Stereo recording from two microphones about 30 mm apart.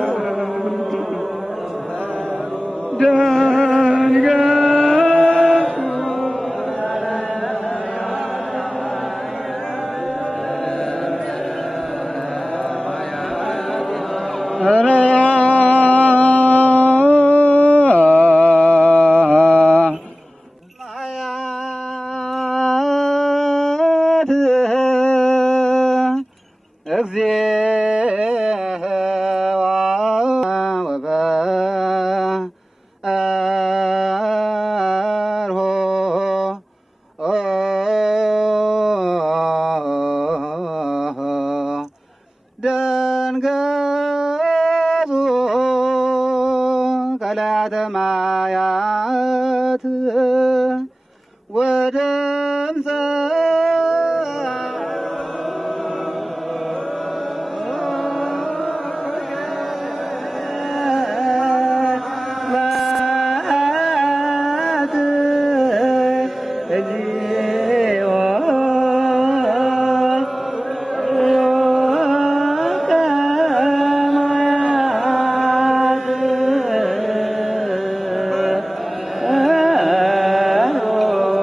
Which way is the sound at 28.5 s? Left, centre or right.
Centre.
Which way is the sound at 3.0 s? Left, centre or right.
Left.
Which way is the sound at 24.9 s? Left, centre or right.
Left.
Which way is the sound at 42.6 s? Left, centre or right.
Right.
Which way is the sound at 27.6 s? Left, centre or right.
Right.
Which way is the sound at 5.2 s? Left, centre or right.
Left.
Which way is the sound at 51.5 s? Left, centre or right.
Right.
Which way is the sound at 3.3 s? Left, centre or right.
Centre.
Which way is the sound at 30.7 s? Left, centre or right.
Centre.